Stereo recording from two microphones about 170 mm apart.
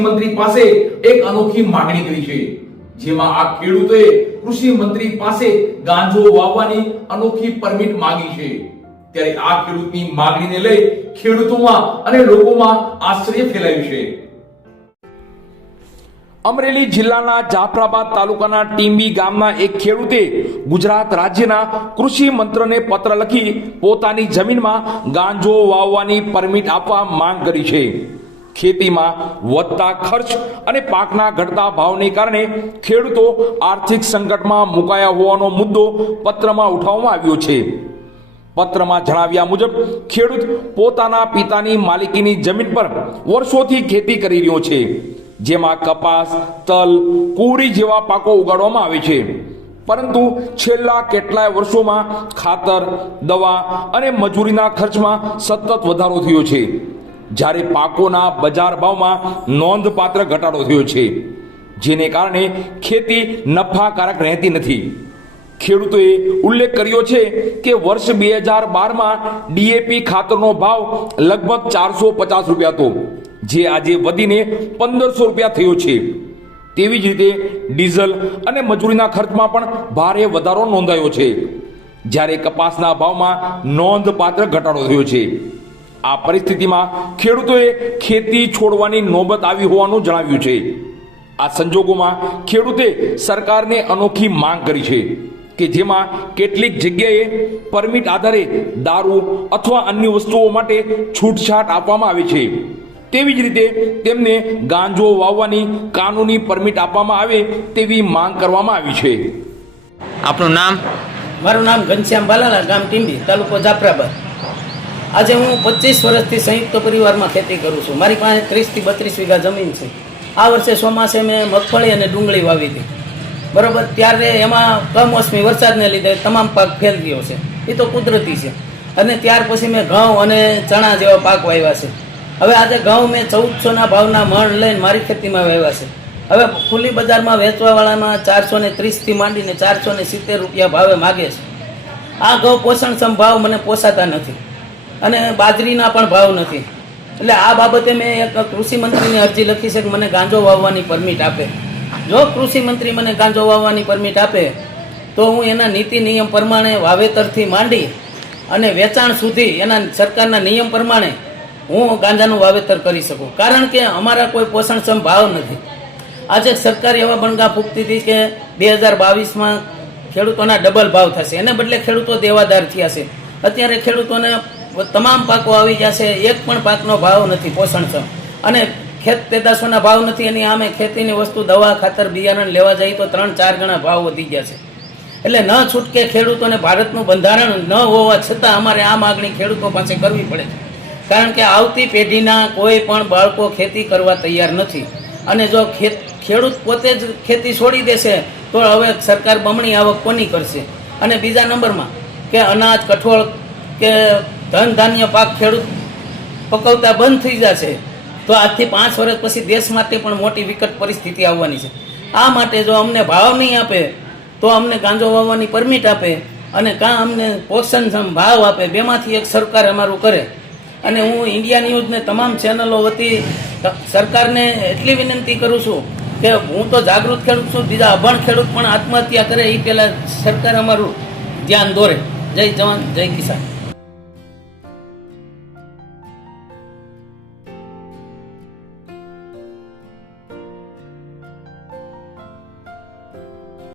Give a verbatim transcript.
મંત્રી પાસે એક અનોખી માંગણી કરી છે, જેમાં આ ખેડૂતોએ કૃષિ મંત્રી પાસે ગાંજો વાવવાની અનોખી પરમિટ માંગી છે। ત્યારે આ ખેડૂતની માંગણીને લઈ ખેડૂતોમાં અને લોકોમાં આશ્ચર્ય ફેલાયું છે। અમરેલી જિલ્લાના જાફરાબાદ તાલુકાના ટીંબી ગામના એક ખેડૂતે ગુજરાત રાજ્યના કૃષિ મંત્રીને પત્ર લખી પોતાની જમીનમાં ગાંજો વાવવાની પરમિટ આપવા માંગ કરી છે। ખેતીમાં વધતા ખર્ચ અને પાકના ઘટતા ભાવને કારણે ખેડૂતો આર્થિક સંકટમાં મુકાયા હોવાનો મુદ્દો પત્રમાં ઉઠાવવામાં આવ્યો છે। પત્રમાં જણાવ્યા મુજબ ખેડૂત પોતાના પિતાની માલિકીની જમીન પર વર્ષોથી ખેતી કરી રહ્યો છે, જેમાં કપાસ, તલ, કુરી જેવા પાકો ઉગાડવામાં આવે છે, પરંતુ છેલ્લા કેટલાય વર્ષોમાં ખાતર, દવા અને મજૂરીના ખર્ચમાં સતત વધારો થયો છે, જ્યારે પાકોના બજાર ભાવમાં નોંધપાત્ર ઘટાડો થયો છે, જેને કારણે ખેતી નફાકારક રહેતી નથી। ખેડૂતોએ ઉલ્લેખ કર્યો છે કે વર્ષ બે હજાર બારમાં ડીએપી ખાતરનો ભાવ લગભગ ચારસો પચાસ રૂપિયા હતો, જે આજે વધીને પંદરસો રૂપિયા થયો છે। તેવી જ રીતે ડીઝલ અને મજૂરીના ખર્ચમાં પણ ભારે વધારો નોંધાયો છે, જ્યારે કપાસના ભાવમાં નોંધપાત્ર ઘટાડો થયો છે। આ પરિસ્થિતિમાં ખેડૂતોએ ખેતી છોડવાની નોબત આવી હોવાનું જણાવ્યું છે। આ સંજોગોમાં ખેડૂતે સરકારને અનોખી માંગ કરી છે કે જેમાં કેટલીક જગ્યાએ પરમિટ આધારે દારૂ અથવા અન્ય વસ્તુઓ માટે છૂટછાટ આપવામાં આવે છે, તેવી જ રીતે તેમને ગાંજો વાવવાની કાનૂની પરમિટ આપવામાં આવે તેવી માંગ કરવામાં આવી છે। આપનું નામ? મારું નામ ઘનશ્યામ બાલાલા, ગામ ટીંબી, તાલુકો જાફરાબાદ। આજે હું પચીસ વર્ષથી સંયુક્ત પરિવારમાં ખેતી કરું છું। મારી પાસે ત્રીસથી બત્રીસ વીઘા જમીન છે। આ વર્ષે ચોમાસે મેં મગફળી અને ડુંગળી વાવી હતી, બરાબર। ત્યારે એમાં કમોસમી વરસાદને લીધે તમામ પાક ફેલ ગયો છે, એ તો કુદરતી છે। અને ત્યાર પછી મેં ઘઉં અને ચણા જેવા પાક વાવ્યા છે। હવે આજે ઘઉં મેં ચૌદસોના ભાવના મણ લઈને મારી ખેતીમાં વાવ્યા છે। હવે ખુલ્લી બજારમાં વેચવાવાળામાં ચારસો ને ત્રીસથી માંડીને ચારસો ને સિત્તેર રૂપિયા ભાવે માગે છે। આ ઘઉં પોષણક્ષમ ભાવ મને પોસાતા નથી અને બાજરીના પણ ભાવ નથી, એટલે આ બાબતે મેં એક કૃષિ મંત્રીને અરજી લખી છે કે મને ગાંજો વાવવાની પરમિટ આપે। જો કૃષિ મંત્રી મને ગાંજો વાવવાની પરમિટ આપે તો હું એના નીતિ નિયમ પ્રમાણે વાવેતરથી માંડી અને વેચાણ સુધી એના સરકારના નિયમ પ્રમાણે હું ગાંજાનું વાવેતર કરી શકું, કારણ કે અમારા કોઈ પોષણક્ષમ ભાવ નથી। આજે સરકાર એવા બણગા ફૂંકતી હતી કે બે હજાર બાવીસમાં ખેડૂતોના ડબલ ભાવ થશે, એને બદલે ખેડૂતો દેવાદાર થયા છે। અત્યારે ખેડૂતોને તમામ પાકો આવી ગયા છે, એક પણ પાકનો ભાવ નથી પોષણક્ષમ, અને ખેત પેદાશોના ભાવ નથી, એની આમે ખેતીની વસ્તુ દવા, ખાતર, બિયારણ લેવા જાય તો ત્રણ ચાર ગણા ભાવ વધી ગયા છે। એટલે ન છૂટકે ખેડૂતોને ભારતનું બંધારણ ન હોવા છતાં અમારે આ માગણી ખેડૂતો પાસે કરવી પડે છે, કારણ કે આવતી પેઢીના કોઈ પણ બાળકો ખેતી કરવા તૈયાર નથી, અને જો ખેત ખેડૂત પોતે જ ખેતી છોડી દેશે તો હવે સરકાર બમણી આવક કોની કરશે? અને બીજા નંબરમાં કે અનાજ, કઠોળ કે ધન ધાન્ય પાક ખેડૂત પકવતા બંધ થઈ જશે તો આજથી પાંચ વર્ષ પછી દેશ માટે પણ મોટી વિકટ પરિસ્થિતિ આવવાની છે। આ માટે જો અમને ભાવ નહીં આપે તો અમને ગાંજો વાવવાની પરમિટ આપે, અને કાં અમને પોષણક્ષમ ભાવ આપે, બેમાંથી એક સરકાર અમારું કરે। અને હું ઇન્ડિયા ન્યૂઝને તમામ ચેનલો વતી સરકારને એટલી વિનંતી કરું છું કે હું તો જાગૃત ખેડૂત છું, બીજા અભણ ખેડૂત પણ આત્મહત્યા કરે એ પહેલાં સરકાર અમારું ધ્યાન દોરે। જય જવાન, જય કિસાન।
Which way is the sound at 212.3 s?
40° left (ahead or behind).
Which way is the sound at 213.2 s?
15° left (ahead or behind).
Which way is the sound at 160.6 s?
40° left (ahead or behind).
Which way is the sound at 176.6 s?
15° left (ahead or behind).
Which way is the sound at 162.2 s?
15° left (ahead or behind).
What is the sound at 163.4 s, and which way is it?
Speech, 40° left (ahead or behind).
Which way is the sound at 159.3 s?
45° left (ahead or behind).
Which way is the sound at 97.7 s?
35° right (ahead or behind).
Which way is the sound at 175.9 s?
45° left (ahead or behind).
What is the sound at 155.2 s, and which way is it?
Speech, 40° left (ahead or behind).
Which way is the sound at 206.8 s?
40° left (ahead or behind).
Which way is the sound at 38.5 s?
30° right (ahead or behind).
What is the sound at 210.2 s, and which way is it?
Speech, 15° left (ahead or behind).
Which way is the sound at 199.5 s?
40° left (ahead or behind).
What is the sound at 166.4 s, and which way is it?
Speech, 10° left (ahead or behind).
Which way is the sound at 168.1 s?
45° left (ahead or behind).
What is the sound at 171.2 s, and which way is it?
Speech, 40° left (ahead or behind).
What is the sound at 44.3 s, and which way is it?
A man's voice, 30° right (ahead or behind).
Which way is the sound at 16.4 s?
25° right (ahead or behind).